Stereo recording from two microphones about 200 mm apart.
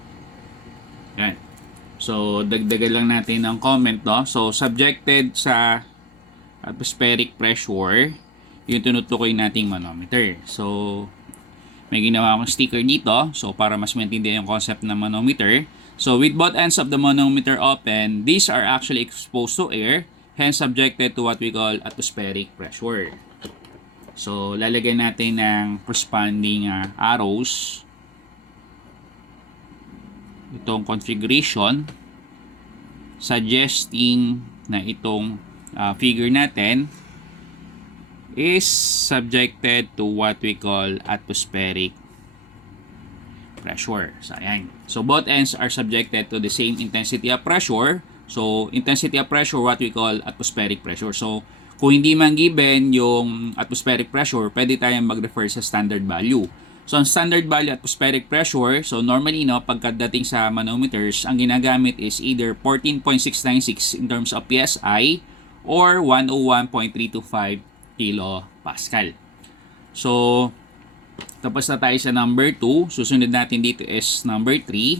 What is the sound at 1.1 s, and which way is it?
Speech, 20° right (ahead or behind).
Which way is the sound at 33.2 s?
30° right (ahead or behind).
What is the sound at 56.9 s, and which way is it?
Speech, 20° right (ahead or behind).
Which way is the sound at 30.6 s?
30° right (ahead or behind).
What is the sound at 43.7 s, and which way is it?
Speech, 30° right (ahead or behind).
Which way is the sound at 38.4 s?
35° right (ahead or behind).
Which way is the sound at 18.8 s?
30° right (ahead or behind).